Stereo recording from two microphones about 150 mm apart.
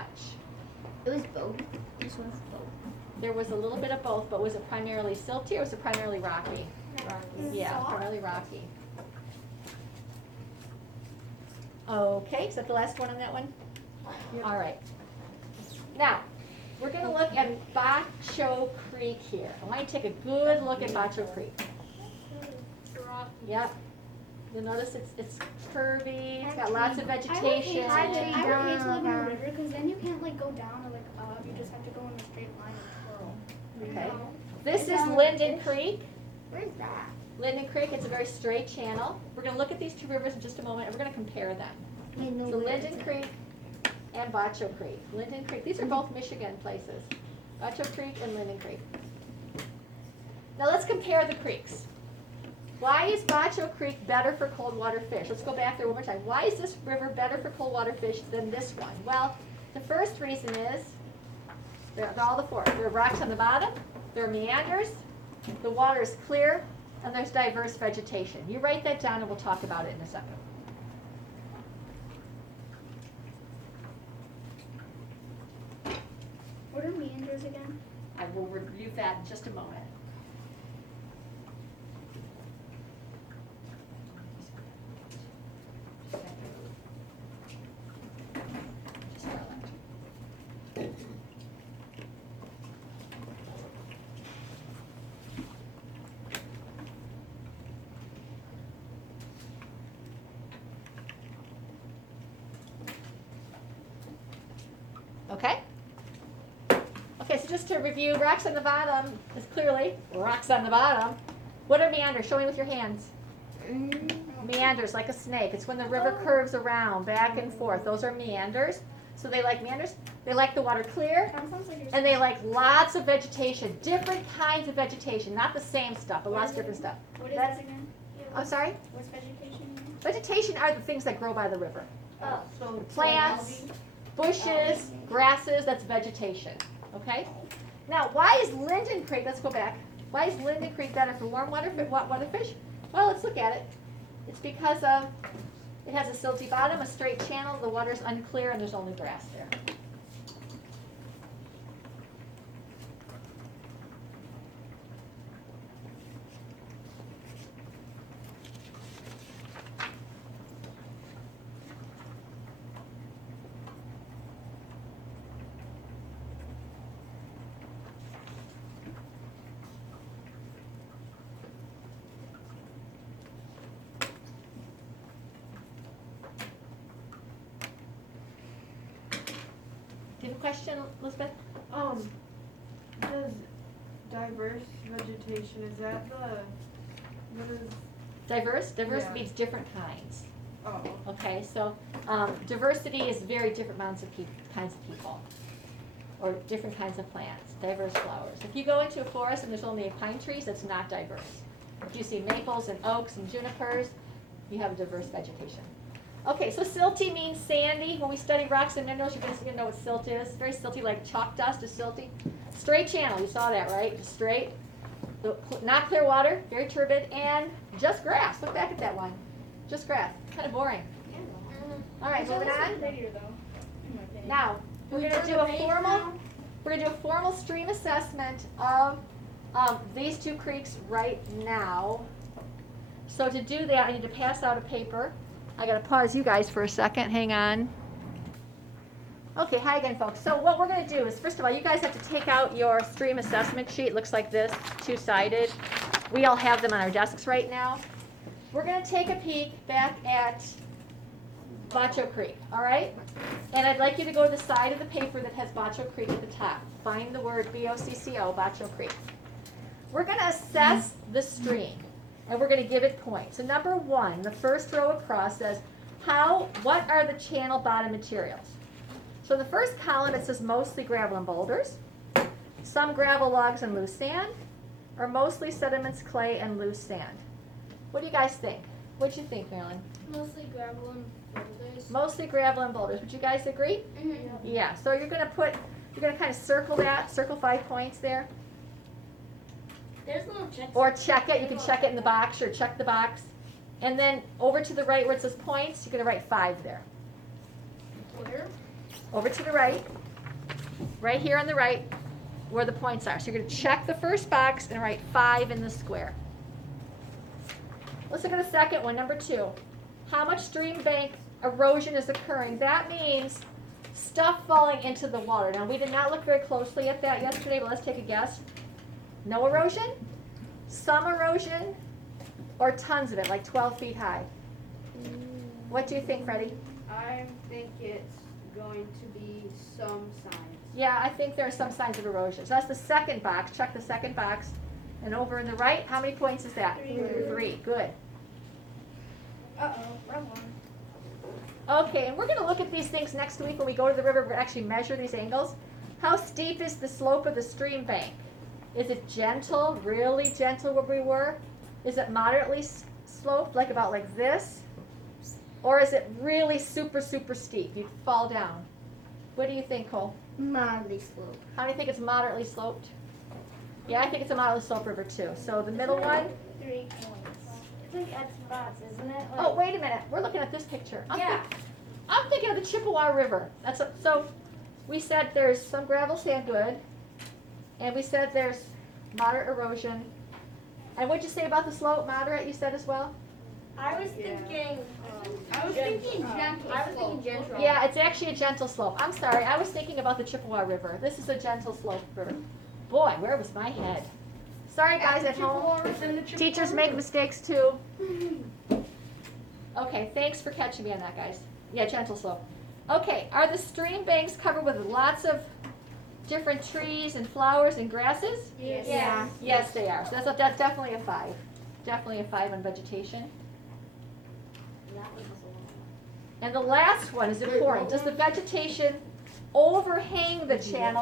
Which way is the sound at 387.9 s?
30° right (ahead or behind).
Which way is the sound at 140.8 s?
20° right (ahead or behind).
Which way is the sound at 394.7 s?
20° right (ahead or behind).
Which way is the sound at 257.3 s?
25° right (ahead or behind).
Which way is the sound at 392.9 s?
35° right (ahead or behind).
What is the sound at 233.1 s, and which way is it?
A woman's voice, 30° right (ahead or behind).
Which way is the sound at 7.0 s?
55° right (ahead or behind).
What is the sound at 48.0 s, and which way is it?
A woman's voice, 30° right (ahead or behind).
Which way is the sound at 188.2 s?
35° right (ahead or behind).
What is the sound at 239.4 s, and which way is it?
A woman's voice, 25° right (ahead or behind).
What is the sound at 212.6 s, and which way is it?
A woman's voice, 30° right (ahead or behind).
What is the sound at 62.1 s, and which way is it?
A woman's voice, 25° right (ahead or behind).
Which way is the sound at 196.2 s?
40° right (ahead or behind).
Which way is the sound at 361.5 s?
25° right (ahead or behind).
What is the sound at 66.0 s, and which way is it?
A woman's voice, 20° right (ahead or behind).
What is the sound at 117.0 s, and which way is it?
A woman's voice, 20° right (ahead or behind).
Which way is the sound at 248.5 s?
20° right (ahead or behind).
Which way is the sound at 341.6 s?
30° right (ahead or behind).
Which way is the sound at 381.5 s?
15° right (ahead or behind).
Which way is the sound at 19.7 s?
35° right (ahead or behind).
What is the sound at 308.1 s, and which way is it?
A woman's voice, 25° right (ahead or behind).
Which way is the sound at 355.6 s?
20° right (ahead or behind).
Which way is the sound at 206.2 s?
30° right (ahead or behind).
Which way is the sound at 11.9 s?
50° right (ahead or behind).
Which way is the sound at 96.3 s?
10° left (ahead or behind).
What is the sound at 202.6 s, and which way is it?
A woman's voice, 30° right (ahead or behind).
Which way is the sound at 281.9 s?
30° right (ahead or behind).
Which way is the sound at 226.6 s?
35° right (ahead or behind).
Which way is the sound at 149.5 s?
60° right (ahead or behind).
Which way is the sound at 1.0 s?
65° right (ahead or behind).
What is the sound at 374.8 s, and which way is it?
A woman's voice, 35° right (ahead or behind).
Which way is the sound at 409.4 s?
30° right (ahead or behind).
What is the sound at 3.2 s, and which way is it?
A woman's voice, 30° right (ahead or behind).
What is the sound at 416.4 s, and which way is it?
A woman's voice, 25° right (ahead or behind).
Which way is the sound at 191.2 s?
35° right (ahead or behind).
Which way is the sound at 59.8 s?
35° right (ahead or behind).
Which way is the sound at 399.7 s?
35° right (ahead or behind).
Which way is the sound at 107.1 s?
40° right (ahead or behind).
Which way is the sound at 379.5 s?
30° right (ahead or behind).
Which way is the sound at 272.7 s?
20° right (ahead or behind).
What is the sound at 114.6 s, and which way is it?
A woman's voice, 20° right (ahead or behind).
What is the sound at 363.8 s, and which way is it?
A woman's voice, 35° right (ahead or behind).